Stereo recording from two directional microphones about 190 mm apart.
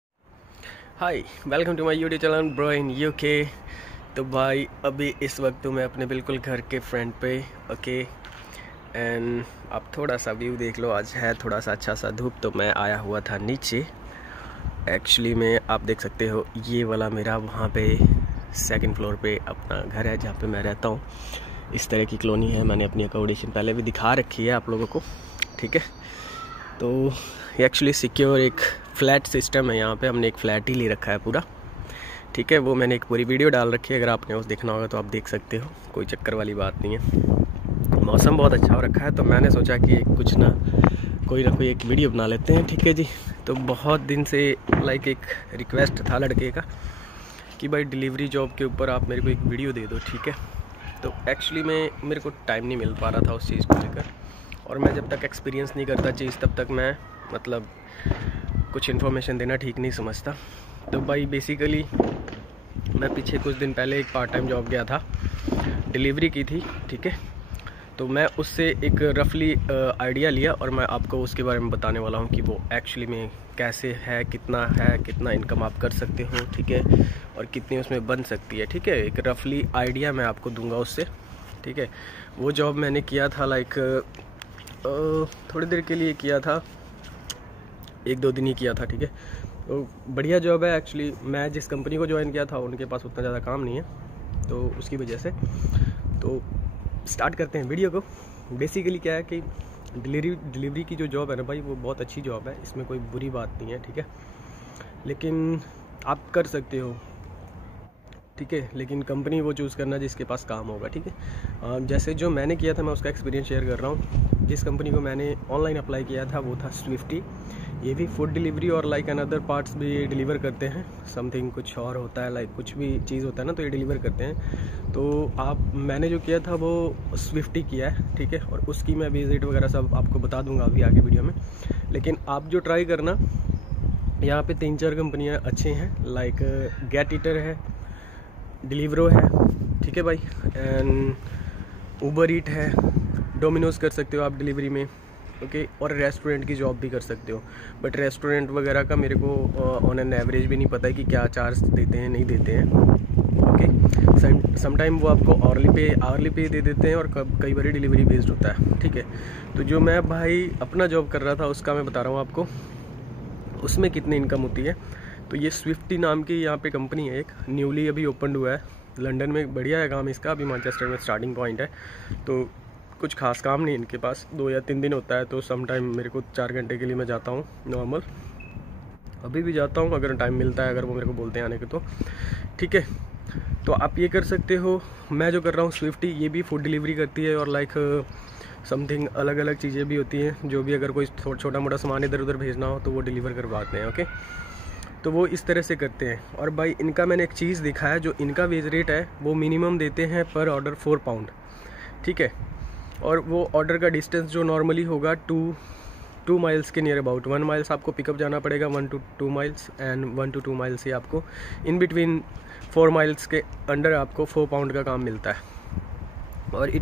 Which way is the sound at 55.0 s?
5° left (ahead or behind).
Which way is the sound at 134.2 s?
5° left (ahead or behind).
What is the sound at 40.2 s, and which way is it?
Speech, 30° left (ahead or behind).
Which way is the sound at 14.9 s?
15° left (ahead or behind).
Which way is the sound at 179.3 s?
5° left (ahead or behind).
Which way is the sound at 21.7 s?
35° left (ahead or behind).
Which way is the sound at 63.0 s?
5° left (ahead or behind).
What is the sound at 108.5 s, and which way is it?
Speech, 5° left (ahead or behind).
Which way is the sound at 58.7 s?
5° left (ahead or behind).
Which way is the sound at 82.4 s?
10° left (ahead or behind).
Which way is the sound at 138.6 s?
10° left (ahead or behind).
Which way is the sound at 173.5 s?
5° left (ahead or behind).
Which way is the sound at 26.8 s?
40° left (ahead or behind).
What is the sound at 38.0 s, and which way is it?
Speech, 10° left (ahead or behind).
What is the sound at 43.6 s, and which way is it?
Speech, 10° left (ahead or behind).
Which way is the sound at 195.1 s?
5° left (ahead or behind).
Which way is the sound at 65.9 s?
5° left (ahead or behind).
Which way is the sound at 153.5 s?
5° left (ahead or behind).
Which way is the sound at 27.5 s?
15° left (ahead or behind).